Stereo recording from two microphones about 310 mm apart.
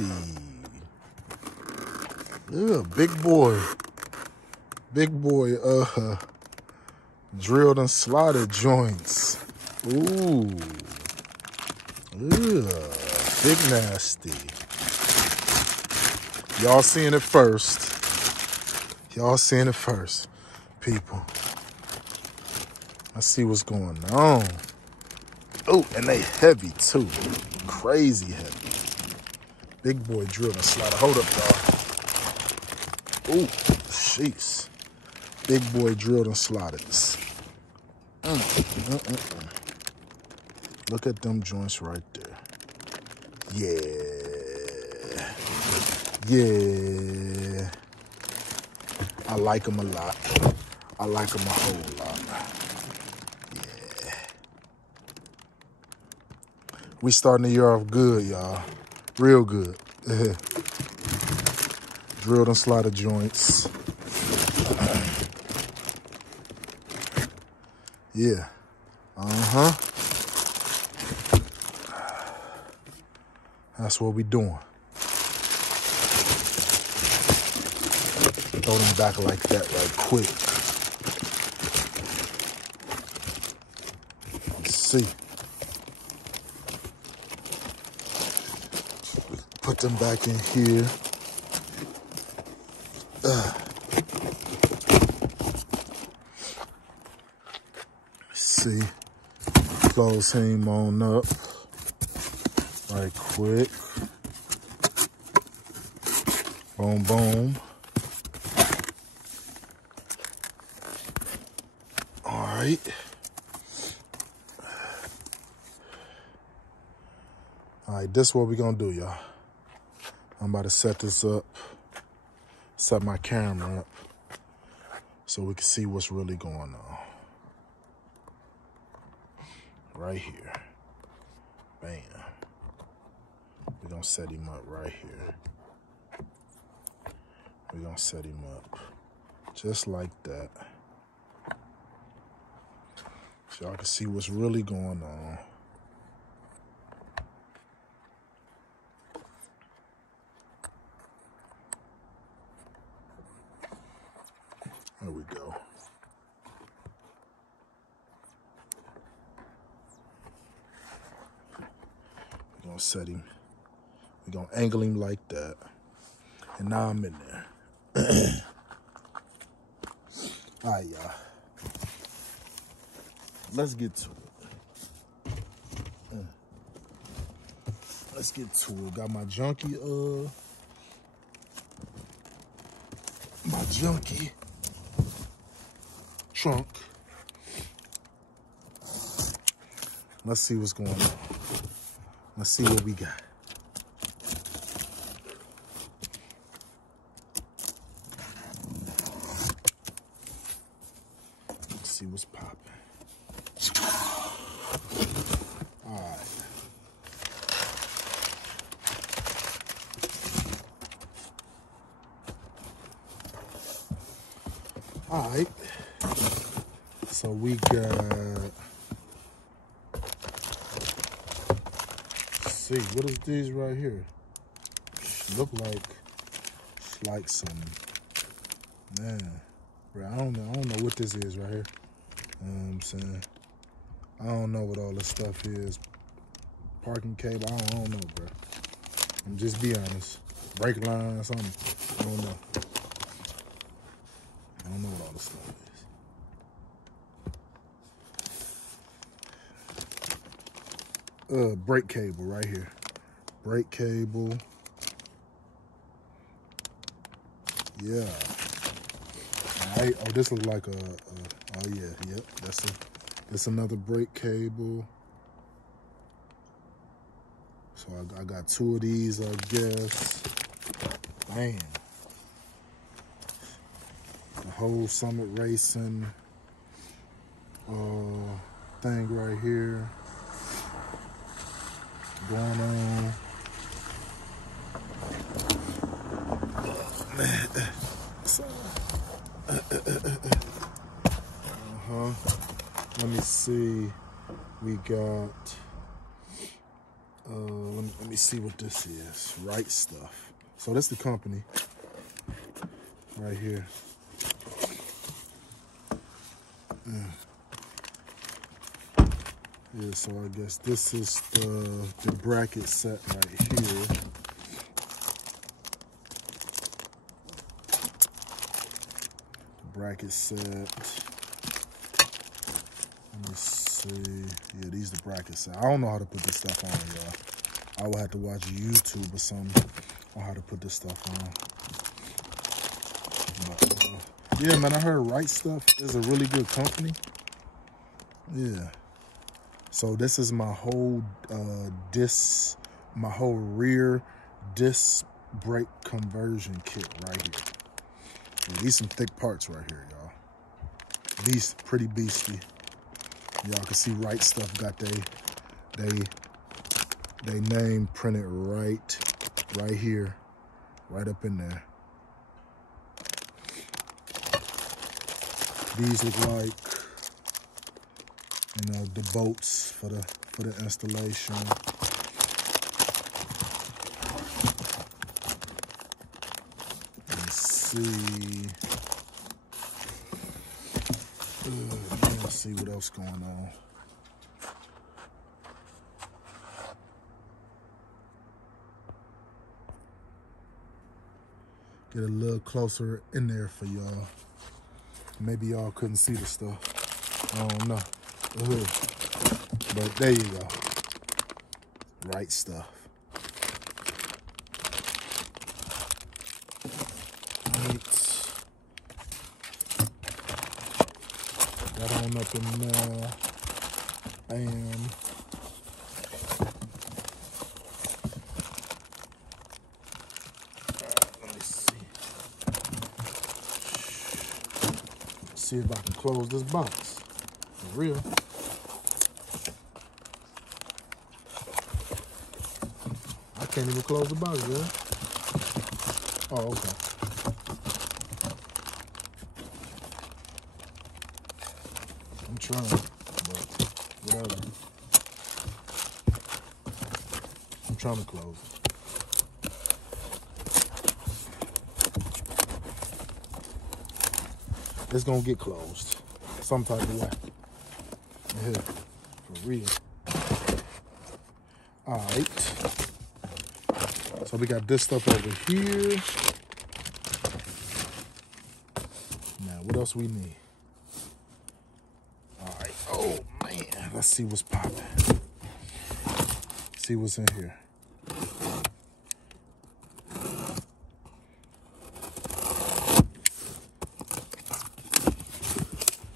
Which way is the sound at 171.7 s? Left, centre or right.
Centre.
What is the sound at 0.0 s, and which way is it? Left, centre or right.
Music, centre.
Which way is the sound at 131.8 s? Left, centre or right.
Centre.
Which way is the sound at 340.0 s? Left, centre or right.
Centre.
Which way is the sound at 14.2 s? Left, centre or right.
Centre.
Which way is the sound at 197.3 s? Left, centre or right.
Centre.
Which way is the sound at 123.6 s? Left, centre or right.
Centre.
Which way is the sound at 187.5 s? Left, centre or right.
Centre.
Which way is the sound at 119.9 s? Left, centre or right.
Centre.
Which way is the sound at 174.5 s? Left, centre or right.
Centre.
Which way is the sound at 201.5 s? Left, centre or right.
Centre.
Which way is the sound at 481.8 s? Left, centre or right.
Centre.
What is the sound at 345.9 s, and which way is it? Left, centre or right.
Speech, centre.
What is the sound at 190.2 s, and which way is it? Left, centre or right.
Speech, centre.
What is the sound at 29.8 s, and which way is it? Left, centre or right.
Speech, centre.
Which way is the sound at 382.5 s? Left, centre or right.
Centre.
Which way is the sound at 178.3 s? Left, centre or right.
Centre.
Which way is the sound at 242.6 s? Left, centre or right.
Centre.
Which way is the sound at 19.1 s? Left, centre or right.
Centre.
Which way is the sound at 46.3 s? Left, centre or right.
Centre.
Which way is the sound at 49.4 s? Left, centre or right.
Centre.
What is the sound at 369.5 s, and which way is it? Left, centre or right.
Typing, centre.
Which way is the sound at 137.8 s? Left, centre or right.
Centre.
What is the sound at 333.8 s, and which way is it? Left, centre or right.
Speech, centre.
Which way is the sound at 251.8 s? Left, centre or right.
Centre.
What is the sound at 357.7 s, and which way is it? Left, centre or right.
Speech, centre.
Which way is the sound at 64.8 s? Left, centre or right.
Centre.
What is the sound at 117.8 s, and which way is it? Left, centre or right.
A man's voice, centre.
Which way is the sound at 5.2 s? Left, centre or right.
Centre.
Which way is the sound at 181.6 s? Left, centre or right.
Centre.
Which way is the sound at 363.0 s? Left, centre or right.
Centre.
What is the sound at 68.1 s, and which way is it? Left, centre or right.
Speech, centre.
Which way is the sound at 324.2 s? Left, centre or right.
Centre.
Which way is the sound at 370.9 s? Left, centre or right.
Centre.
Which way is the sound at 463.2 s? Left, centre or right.
Centre.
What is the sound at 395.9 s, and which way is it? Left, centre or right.
Crumpling, centre.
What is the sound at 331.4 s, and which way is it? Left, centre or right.
Crumpling, centre.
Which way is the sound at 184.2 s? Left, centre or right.
Centre.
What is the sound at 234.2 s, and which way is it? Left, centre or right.
Speech, centre.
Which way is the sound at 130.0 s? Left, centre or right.
Centre.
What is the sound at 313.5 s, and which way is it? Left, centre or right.
Horse, centre.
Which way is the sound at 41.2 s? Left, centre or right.
Centre.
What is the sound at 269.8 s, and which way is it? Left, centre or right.
Crumpling, centre.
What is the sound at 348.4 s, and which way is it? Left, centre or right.
Speech, centre.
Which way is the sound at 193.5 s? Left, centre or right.
Centre.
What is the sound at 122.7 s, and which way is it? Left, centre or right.
Speech, centre.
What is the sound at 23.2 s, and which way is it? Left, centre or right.
Speech, centre.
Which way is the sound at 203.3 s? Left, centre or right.
Centre.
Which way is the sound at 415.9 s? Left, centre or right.
Centre.